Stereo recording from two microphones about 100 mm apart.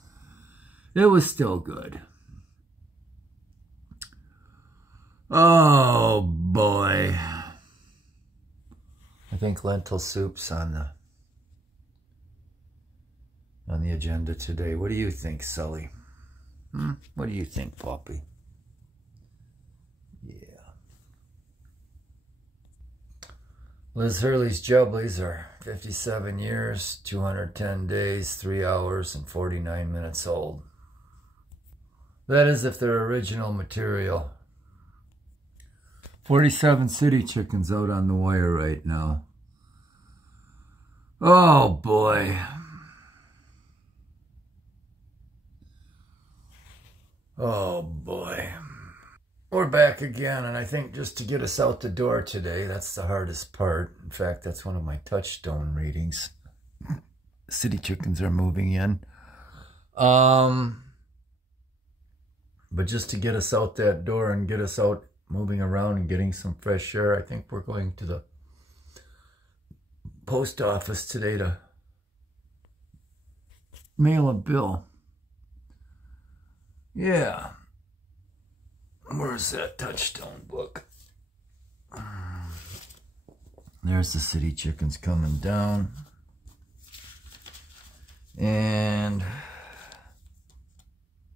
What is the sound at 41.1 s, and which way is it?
Speech, 20° right (ahead or behind).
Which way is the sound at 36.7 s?
50° right (ahead or behind).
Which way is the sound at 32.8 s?
40° right (ahead or behind).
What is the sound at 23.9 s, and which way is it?
Speech, 25° right (ahead or behind).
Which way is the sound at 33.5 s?
20° right (ahead or behind).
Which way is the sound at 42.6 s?
40° right (ahead or behind).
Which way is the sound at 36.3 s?
75° right (ahead or behind).